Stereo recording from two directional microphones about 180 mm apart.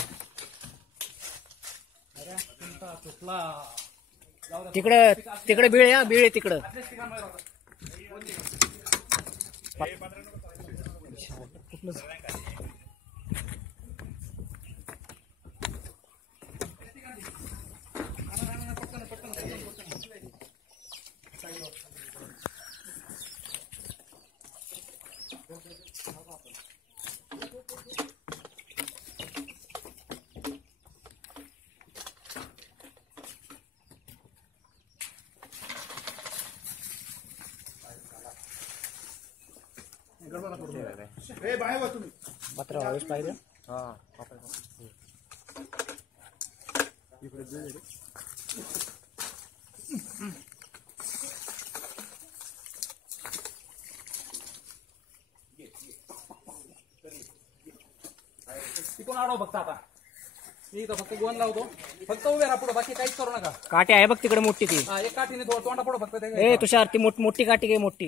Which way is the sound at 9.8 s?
55° left (ahead or behind).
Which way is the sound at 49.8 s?
10° left (ahead or behind).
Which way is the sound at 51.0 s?
15° left (ahead or behind).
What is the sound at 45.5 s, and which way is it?
Typewriter, 15° left (ahead or behind).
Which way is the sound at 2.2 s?
20° right (ahead or behind).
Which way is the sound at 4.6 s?
Centre (ahead or behind).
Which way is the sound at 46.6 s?
15° left (ahead or behind).